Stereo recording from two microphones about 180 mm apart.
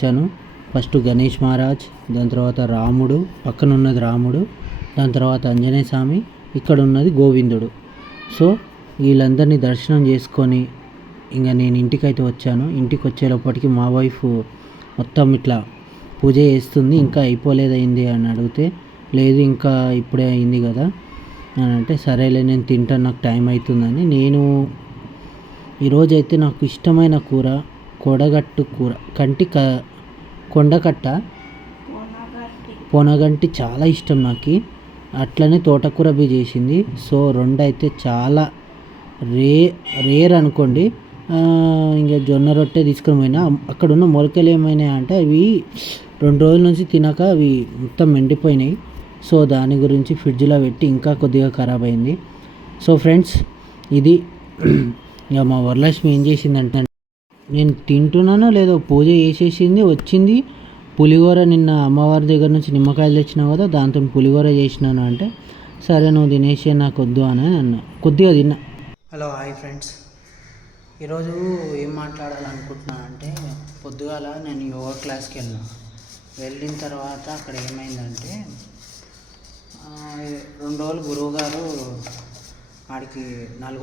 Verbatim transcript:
వచ్చాను. ఫస్ట్ గణేష్ మహారాజ్, దాని తర్వాత రాముడు, పక్కన ఉన్నది రాముడు, దాని తర్వాత ఆంజనేయ స్వామి, ఇక్కడ ఉన్నది గోవిందుడు. సో వీళ్ళందరినీ దర్శనం చేసుకొని ఇంకా నేను ఇంటికైతే వచ్చాను. ఇంటికి వచ్చేటప్పటికి మా వైఫ్ మొత్తం ఇట్లా పూజ చేస్తుంది. ఇంకా అయిపోలేదైంది అని అడిగితే, లేదు ఇంకా ఇప్పుడే అయింది కదా అని అంటే, సరేలే నేను తింటాను, నాకు టైం అవుతుందని. నేను ఈరోజైతే నాకు ఇష్టమైన కూర కొడగట్టు కూర, కంటి క కొండకట్ట పొనగంటి చాలా ఇష్టం నాకు. అట్లనే తోటకూర బి చేసింది. సో రెండు అయితే చాలా రే రేర్ అనుకోండి. ఇంకా జొన్న రొట్టె తీసుకొని పోయినా, అక్కడ ఉన్న మొలకలు ఏమైనాయి అంటే అవి రెండు రోజుల నుంచి తినక అవి మొత్తం ఎండిపోయినాయి. సో దాని గురించి ఫ్రిడ్జ్లో పెట్టి ఇంకా కొద్దిగా ఖరాబ్ అయింది. సో ఫ్రెండ్స్, ఇది ఇక మా వరలక్ష్మి ఏం చేసిందంటే, నేను తింటున్నానో లేదో పూజ చేసేసింది, వచ్చింది. పులిహోర నిన్న అమ్మవారి దగ్గర నుంచి నిమ్మకాయలు తెచ్చినావు కదా, దాంతో పులిహోర చేసినాను అంటే, సరే నువ్వు తినేసే, నాకు వద్దు అని అన్న, కొద్దిగా తిన్నా. హలో హాయ్ ఫ్రెండ్స్, ఈరోజు ఏం మాట్లాడాలనుకుంటున్నా అంటే, పొద్దుగాల నేను యోగా క్లాస్కి వెళ్ళినా. వెళ్ళిన తర్వాత అక్కడ ఏమైందంటే, రెండు రోజులు గురువు గారు ఆడికి నలుగురు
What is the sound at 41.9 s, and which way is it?
Speech, 30° right (ahead or behind).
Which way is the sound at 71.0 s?
5° left (ahead or behind).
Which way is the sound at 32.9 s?
25° right (ahead or behind).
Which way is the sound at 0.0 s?
25° right (ahead or behind).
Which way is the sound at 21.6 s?
30° right (ahead or behind).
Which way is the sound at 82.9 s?
5° left (ahead or behind).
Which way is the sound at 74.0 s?
10° left (ahead or behind).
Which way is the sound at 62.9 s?
35° right (ahead or behind).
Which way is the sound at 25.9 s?
25° right (ahead or behind).